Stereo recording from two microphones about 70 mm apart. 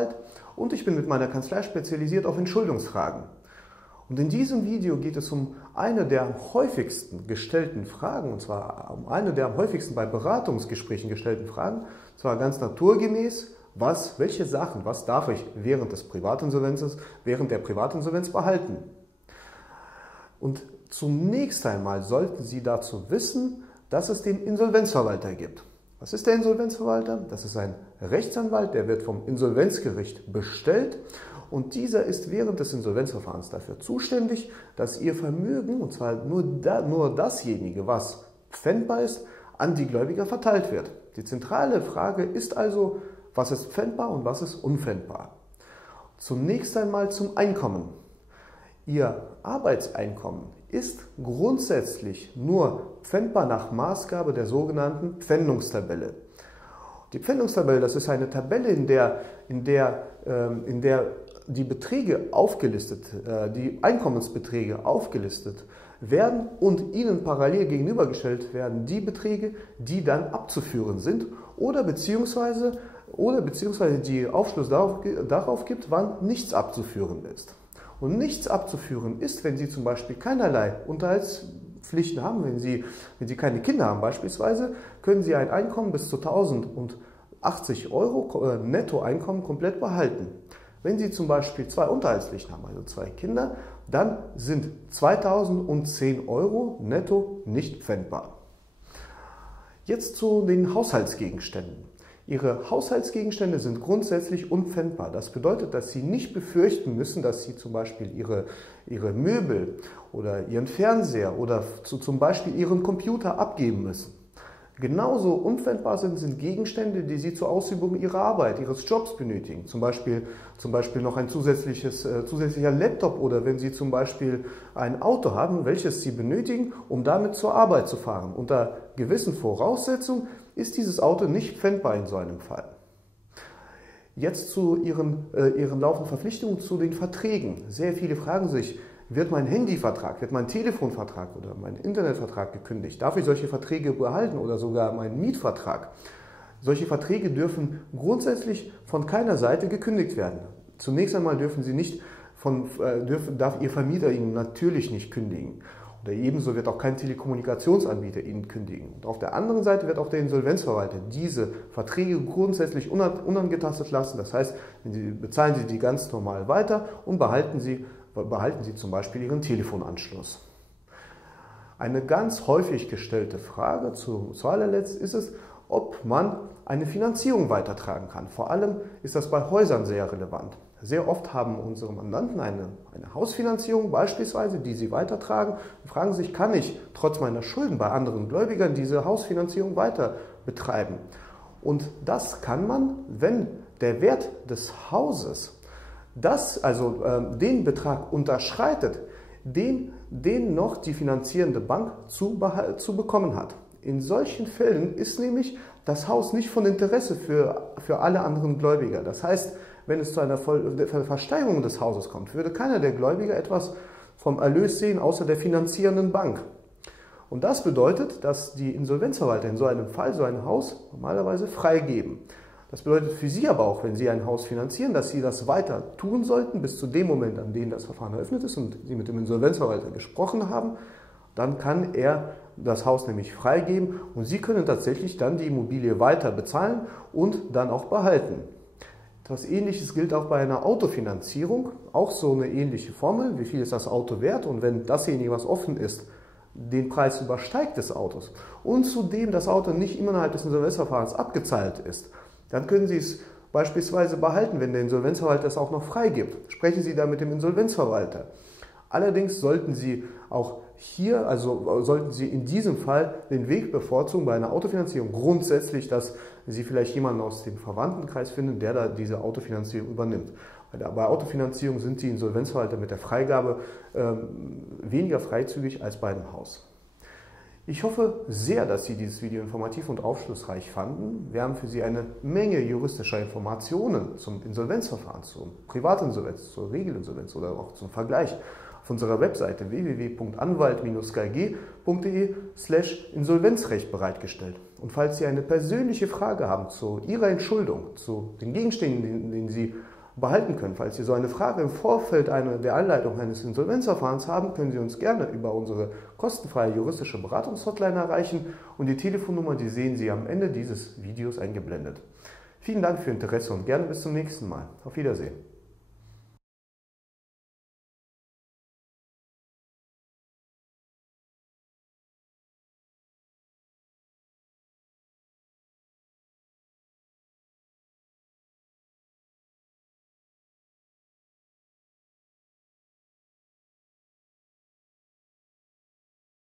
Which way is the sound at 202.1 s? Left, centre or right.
Right.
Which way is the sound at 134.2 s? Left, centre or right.
Right.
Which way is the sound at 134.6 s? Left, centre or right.
Centre.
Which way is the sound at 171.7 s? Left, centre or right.
Right.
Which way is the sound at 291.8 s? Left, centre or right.
Right.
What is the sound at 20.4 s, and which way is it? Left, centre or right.
Speech, right.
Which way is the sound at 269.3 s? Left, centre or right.
Centre.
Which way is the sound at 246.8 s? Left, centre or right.
Right.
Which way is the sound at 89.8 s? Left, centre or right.
Centre.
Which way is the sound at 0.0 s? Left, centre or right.
Right.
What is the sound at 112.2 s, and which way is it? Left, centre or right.
A man's voice, right.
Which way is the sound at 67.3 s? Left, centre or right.
Right.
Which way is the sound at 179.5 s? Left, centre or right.
Centre.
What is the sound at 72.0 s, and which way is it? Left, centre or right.
Speech, right.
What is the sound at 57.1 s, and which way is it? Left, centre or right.
Speech, centre.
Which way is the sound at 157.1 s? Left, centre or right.
Right.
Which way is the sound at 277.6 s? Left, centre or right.
Right.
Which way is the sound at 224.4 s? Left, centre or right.
Right.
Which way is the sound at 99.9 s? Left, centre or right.
Centre.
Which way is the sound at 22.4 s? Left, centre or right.
Right.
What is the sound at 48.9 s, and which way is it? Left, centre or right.
Speech, right.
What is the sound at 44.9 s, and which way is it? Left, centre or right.
Speech, right.